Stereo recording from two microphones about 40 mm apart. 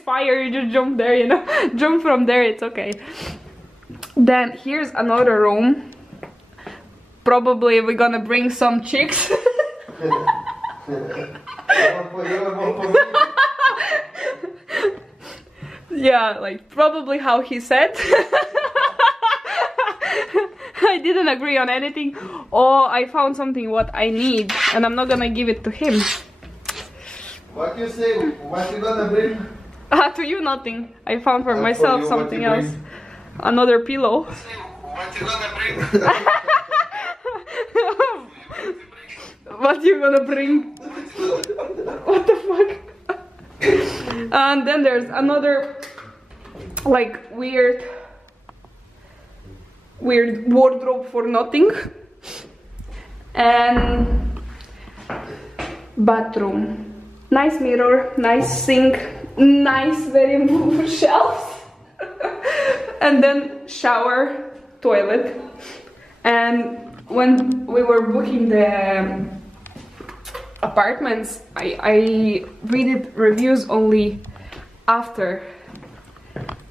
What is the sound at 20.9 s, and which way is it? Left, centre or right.
A woman's voice, centre.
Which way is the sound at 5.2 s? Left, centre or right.
Centre.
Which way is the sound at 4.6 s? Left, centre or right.
Centre.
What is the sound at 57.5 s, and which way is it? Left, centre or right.
A woman's voice, centre.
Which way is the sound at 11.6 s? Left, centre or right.
Centre.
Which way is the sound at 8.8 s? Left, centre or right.
Right.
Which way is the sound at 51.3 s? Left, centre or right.
Right.